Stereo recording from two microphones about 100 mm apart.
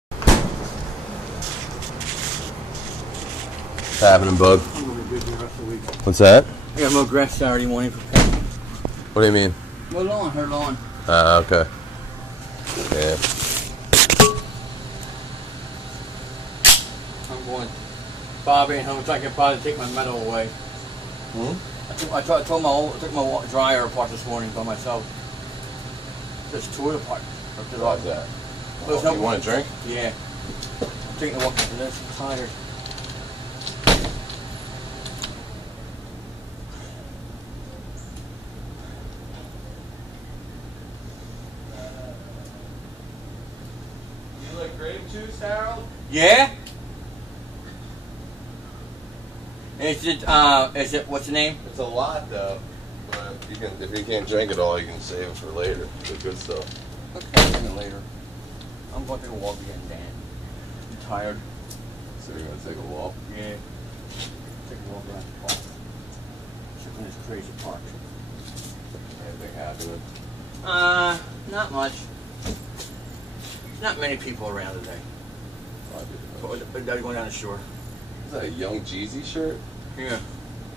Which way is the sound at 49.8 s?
Centre (ahead or behind).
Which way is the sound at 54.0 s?
60° right (ahead or behind).